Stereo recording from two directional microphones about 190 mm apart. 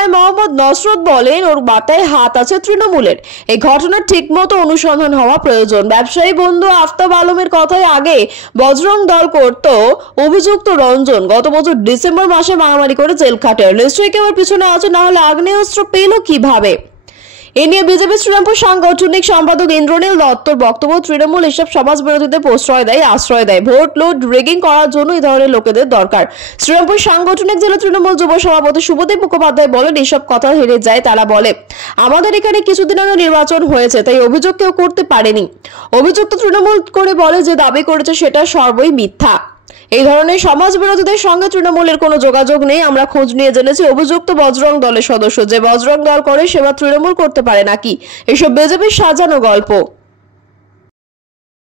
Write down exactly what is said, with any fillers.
মোহাম্মদ নসরত বলেন, ওর মাথায় হাত আছে তৃণমূলের। এই ঘটনার ঠিকমতো অনুসন্ধান হওয়া প্রয়োজন। ব্যবসায়ী বন্ধু আফতাব আলমের কথায় আগে বজরং দল করত অভিযুক্ত রঞ্জন গত বছর ডিসেম্বর মাসে মারামারি করে জেল খাটে। নিশ্চয়ই কেউ পিছনে আছে, না হলে আগ্নেয়াস্ত্র পেল কিভাবে? এ নিয়ে বিজেপি শ্রীরামপুর সাংগঠনিক সম্পাদক ইন্দ্রনীল দত্তর বক্তব্য, তৃণমূল এসব সমাজ বিরোধীদের প্রশ্রয় দেয়, আশ্রয় দেয়। ভোট লুট রিগিং করার জন্য এই ধরনের লোকেদের দরকার। শ্রীরামপুর সাংগঠনিক জেলা তৃণমূল যুব সভাপতি শুভদীপ মুখোপাধ্যায় বলেন, এসব কথা হেরে যায়। তারা বলে, আমাদের এখানে কিছুদিন আগে নির্বাচন হয়েছে, তাই অভিযোগ কেউ করতে পারেনি। অভিযুক্ত তৃণমূল করে বলে যে দাবি করেছে সেটা সর্বই মিথ্যা। এই ধরনের সমাজ বিরোধীদের সঙ্গে তৃণমূলের কোনো যোগাযোগ নেই। আমরা খোঁজ নিয়ে জেনেছি অভিযুক্ত বজরং দলের সদস্য। যে বজরং দল করে সেবা তৃণমূল করতে পারে নাকি? এসব বিজেপির সাজানো গল্প।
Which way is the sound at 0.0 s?
40° right (ahead or behind).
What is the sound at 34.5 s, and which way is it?
A woman's voice, 35° right (ahead or behind).